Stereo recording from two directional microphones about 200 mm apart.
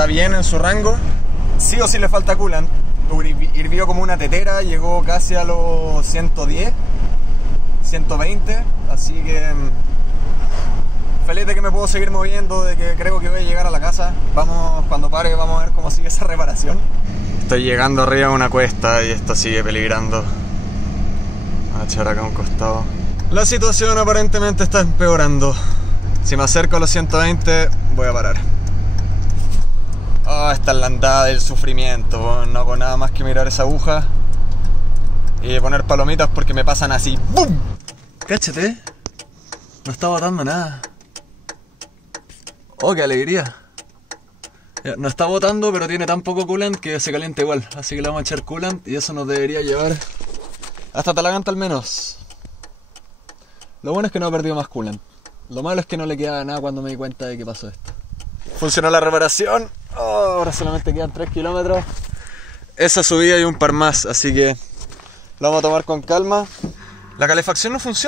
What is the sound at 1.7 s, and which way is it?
Speech, 10° right (ahead or behind).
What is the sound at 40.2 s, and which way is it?
Mantra, 10° left (ahead or behind).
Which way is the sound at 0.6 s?
5° left (ahead or behind).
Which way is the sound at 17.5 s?
5° right (ahead or behind).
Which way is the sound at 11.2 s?
10° right (ahead or behind).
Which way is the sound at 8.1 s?
10° right (ahead or behind).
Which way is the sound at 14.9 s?
15° right (ahead or behind).